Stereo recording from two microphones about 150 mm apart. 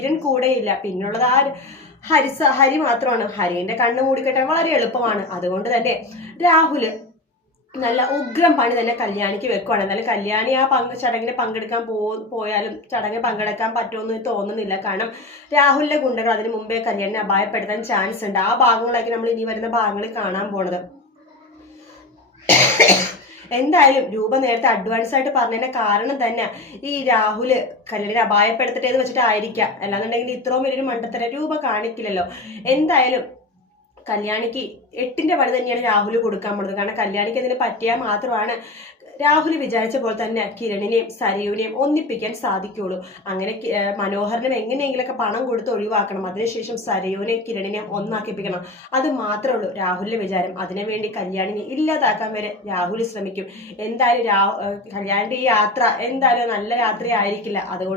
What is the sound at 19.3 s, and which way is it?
A woman's voice, 15° left (ahead or behind).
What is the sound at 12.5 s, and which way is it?
A woman's voice, 15° left (ahead or behind).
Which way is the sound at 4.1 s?
15° left (ahead or behind).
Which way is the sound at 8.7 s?
15° left (ahead or behind).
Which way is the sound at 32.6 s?
15° left (ahead or behind).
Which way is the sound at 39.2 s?
15° left (ahead or behind).